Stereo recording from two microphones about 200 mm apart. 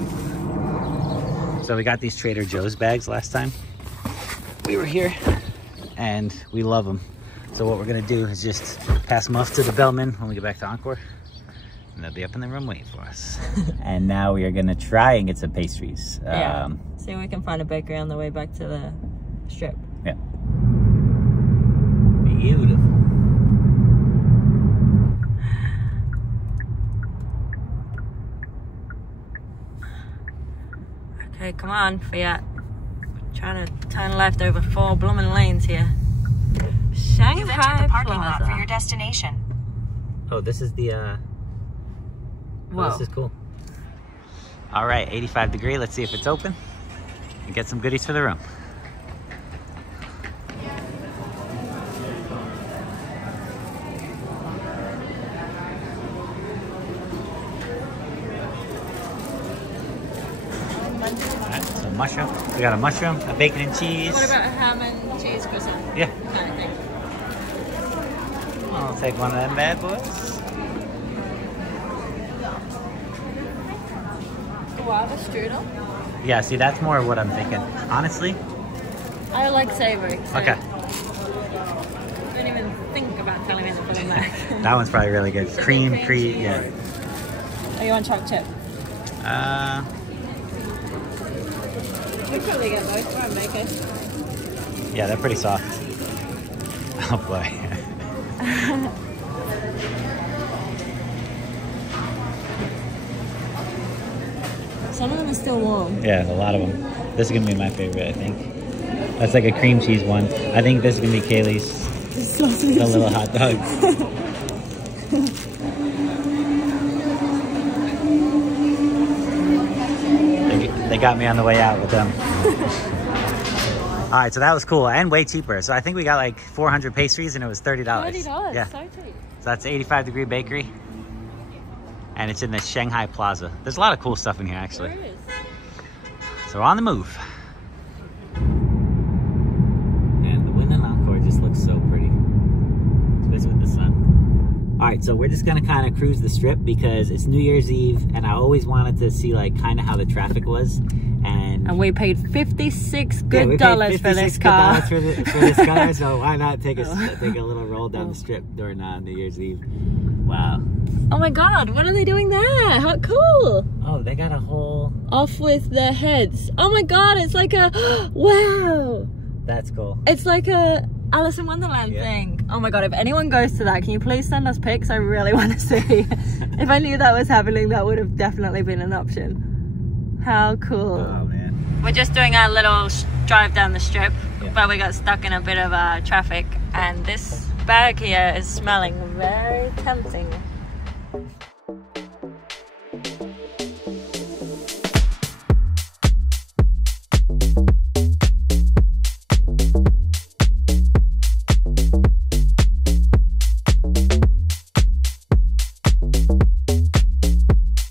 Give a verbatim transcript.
So we got these Trader Joe's bags last time we were here, and we love them. So what we're gonna do is just pass them off to the bellman when we get back to Encore, and they'll be up in the room waiting for us. And now we are gonna try and get some pastries. Yeah, um, see if we can find a bakery on the way back to the strip. Yeah. Beautiful. Okay, come on, Fiat. We're trying to turn left over four blooming lanes here. Shanghai You've entered the parking Plaza. lot for your destination. Oh, this is the, uh... Whoa. Oh, this is cool. All right, eighty-five degree. Let's see if it's open and get some goodies for the room. Mushroom. We got a mushroom, a bacon and cheese. What about a ham and cheese croissant? Yeah. Kind of thing. I'll take one of them bad boys. Guava strudel? Yeah, see, that's more what I'm thinking. Honestly, I like savory. So okay. Don't even think about telling me to put them back. That one's probably really good. Cream, cream, yeah. Oh, you want choc chip? Uh. We probably get both. Try and make it. Yeah, they're pretty soft. Oh boy. Some of them are still warm. Yeah, a lot of them. This is gonna be my favorite, I think. That's like a cream cheese one. I think this is gonna be Kaylee's. The little hot dogs. They got me on the way out with them. All right, so that was cool and way cheaper. So I think we got like four hundred pastries and it was thirty dollars. thirty dollars, yeah. So cheap. So that's eighty-five degree bakery. And it's in the Shanghai Plaza. There's a lot of cool stuff in here, actually. There is. So we're on the move. And the wind in Encore just looks so pretty, especially with the sun. All right, so we're just gonna kind of cruise the strip because it's New Year's Eve and I always wanted to see like kind of how the traffic was. And, and we paid fifty-six good yeah, dollars for this car. For, the, for this car, so why not take a, take a little roll down the strip during uh, New Year's Eve. Wow. Oh my God, what are they doing there? How cool. Oh, they got a whole... Off with their heads. Oh my God, it's like a... Wow. That's cool. It's like a Alice in Wonderland yeah. thing. Oh my God, if anyone goes to that, can you please send us pics? I really want to see. If I knew that was happening, that would have definitely been an option. How cool. Oh man. We're just doing our little drive down the strip, yeah. but we got stuck in a bit of uh, traffic, and this bag here is smelling very tempting.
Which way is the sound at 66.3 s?
55° right (ahead or behind).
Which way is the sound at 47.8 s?
5° left (ahead or behind).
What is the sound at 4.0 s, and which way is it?
Dog, 5° left (ahead or behind).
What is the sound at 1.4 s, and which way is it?
Speech, 10° left (ahead or behind).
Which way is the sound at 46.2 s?
10° right (ahead or behind).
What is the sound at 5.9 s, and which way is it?
Speech, 5° left (ahead or behind).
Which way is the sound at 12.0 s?
5° left (ahead or behind).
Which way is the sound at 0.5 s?
35° left (ahead or behind).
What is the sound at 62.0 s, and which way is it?
Speech, 10° right (ahead or behind).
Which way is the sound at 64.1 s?
60° right (ahead or behind).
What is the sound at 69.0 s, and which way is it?
Speech, 5° right (ahead or behind).